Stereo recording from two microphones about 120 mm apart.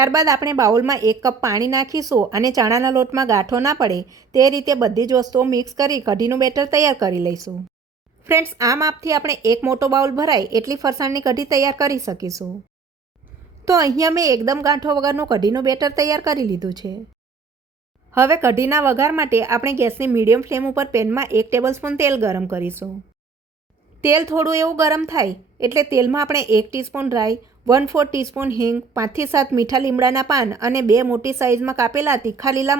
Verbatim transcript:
ત્યારબાદ આપણે બાઉલમાં એક કપ પાણી નાખીશું અને ચણાના લોટમાં ગાંઠો ના પડે તે રીતે બધી જ વસ્તુઓ મિક્સ કરી કઢીનું બેટર તૈયાર કરી લઈશું। ફ્રેન્ડ્સ, આ માપથી આપણે એક મોટો બાઉલ ભરાય એટલી ફરસાણની કઢી તૈયાર કરી શકીશું। તો અહીંયા મેં એકદમ ગાંઠો વગરનું કઢીનું બેટર તૈયાર કરી લીધું છે। હવે કઢીના વઘાર માટે આપણે ગેસની મીડિયમ ફ્લેમ ઉપર પેનમાં એક ટેબલસ્પૂન તેલ ગરમ કરીશું। તેલ થોડું એવું ગરમ થાય એટલે તેલમાં આપણે એક ટીસ્પૂન રાઈ, વન ફોર્થ ટીસ્પૂન હિંગ, પાંચથી સાત મીઠા લીમડાના પાન અને બે મોટી સાઇઝમાં કાપેલા તીખા લીલા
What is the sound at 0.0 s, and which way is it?
Speech, 25° right (ahead or behind).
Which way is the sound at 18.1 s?
20° right (ahead or behind).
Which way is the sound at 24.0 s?
20° right (ahead or behind).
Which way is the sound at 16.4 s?
35° right (ahead or behind).